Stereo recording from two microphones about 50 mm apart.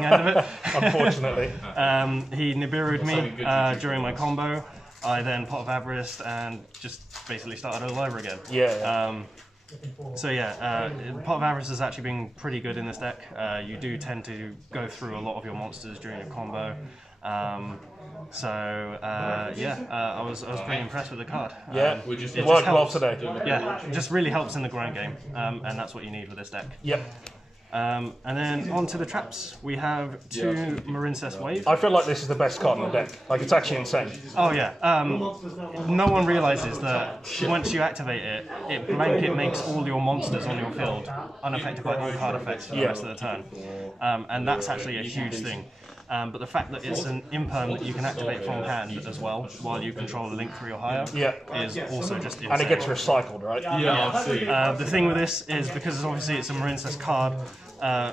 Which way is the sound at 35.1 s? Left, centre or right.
Centre.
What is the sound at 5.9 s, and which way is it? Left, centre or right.
Speech, centre.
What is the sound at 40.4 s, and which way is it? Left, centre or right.
A man's voice, centre.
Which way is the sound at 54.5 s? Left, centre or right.
Centre.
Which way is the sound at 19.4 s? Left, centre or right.
Centre.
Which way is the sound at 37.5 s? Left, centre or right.
Centre.